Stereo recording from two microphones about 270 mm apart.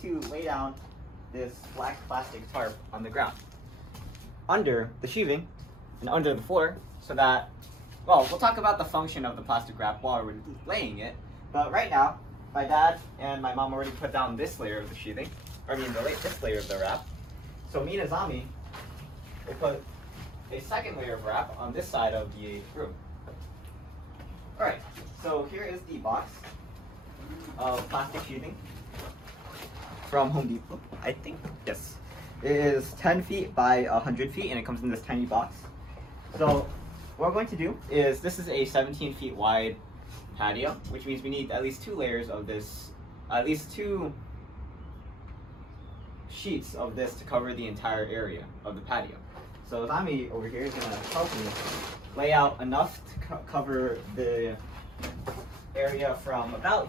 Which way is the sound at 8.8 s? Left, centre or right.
Centre.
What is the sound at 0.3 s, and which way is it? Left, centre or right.
Speech, centre.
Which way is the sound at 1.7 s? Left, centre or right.
Centre.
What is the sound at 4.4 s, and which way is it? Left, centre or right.
Speech, right.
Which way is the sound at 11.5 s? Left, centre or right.
Centre.